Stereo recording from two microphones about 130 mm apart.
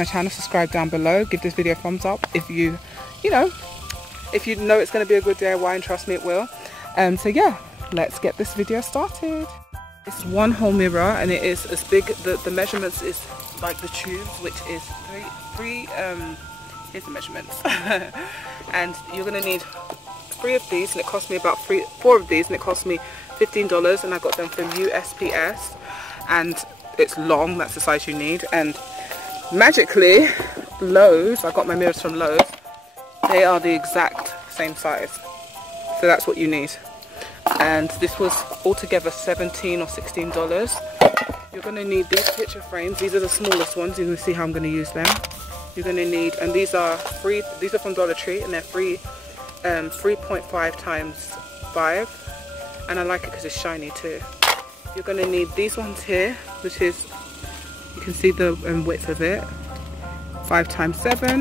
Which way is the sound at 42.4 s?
5° right (ahead or behind).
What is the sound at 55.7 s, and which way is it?
Speech, centre (ahead or behind).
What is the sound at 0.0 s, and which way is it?
Speech, centre (ahead or behind).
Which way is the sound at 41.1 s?
Centre (ahead or behind).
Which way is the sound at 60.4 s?
5° right (ahead or behind).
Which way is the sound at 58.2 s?
5° right (ahead or behind).